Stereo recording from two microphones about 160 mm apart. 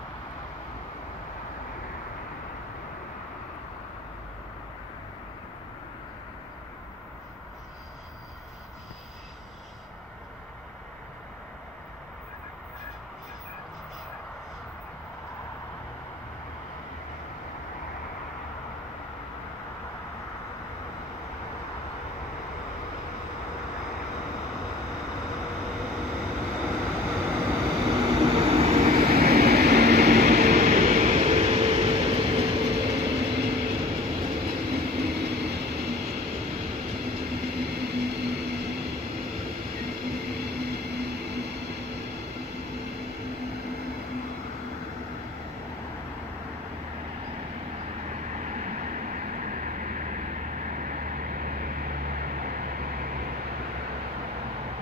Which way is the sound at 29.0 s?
70° right (ahead or behind).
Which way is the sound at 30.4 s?
50° right (ahead or behind).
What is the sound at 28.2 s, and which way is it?
Vehicle, 35° right (ahead or behind).